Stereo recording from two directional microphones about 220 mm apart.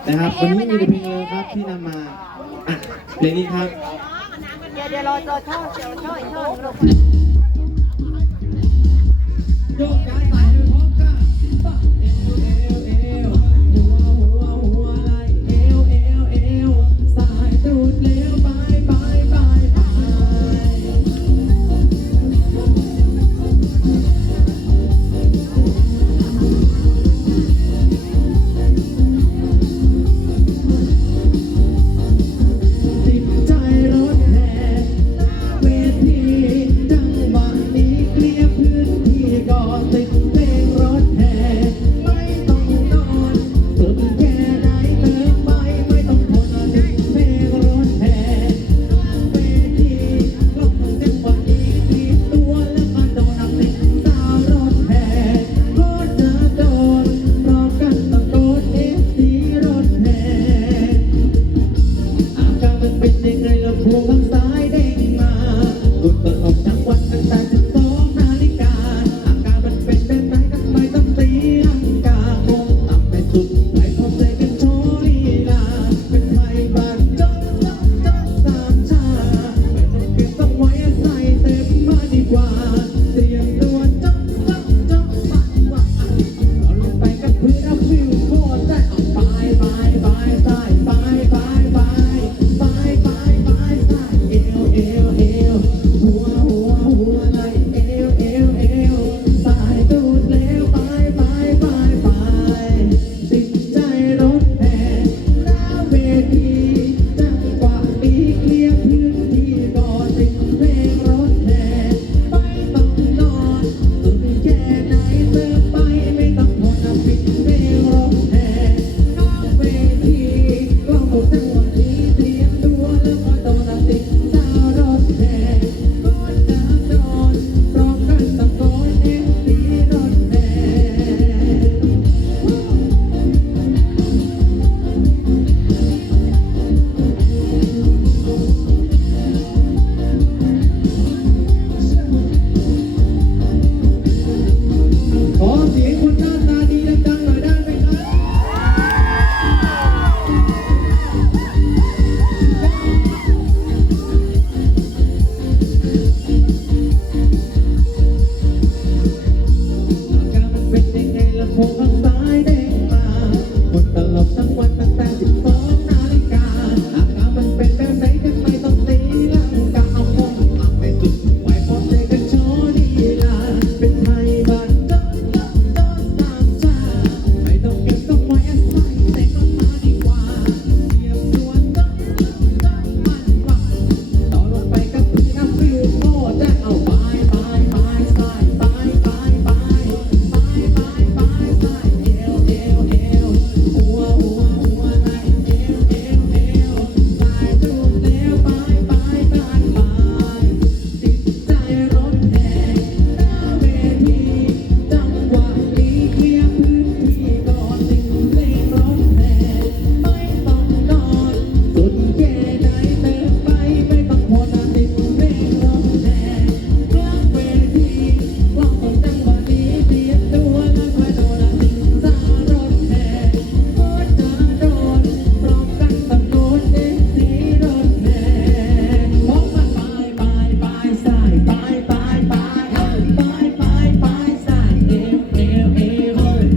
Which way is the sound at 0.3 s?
10° right (ahead or behind).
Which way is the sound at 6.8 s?
45° left (ahead or behind).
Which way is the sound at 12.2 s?
45° left (ahead or behind).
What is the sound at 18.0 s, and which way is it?
Music, 40° left (ahead or behind).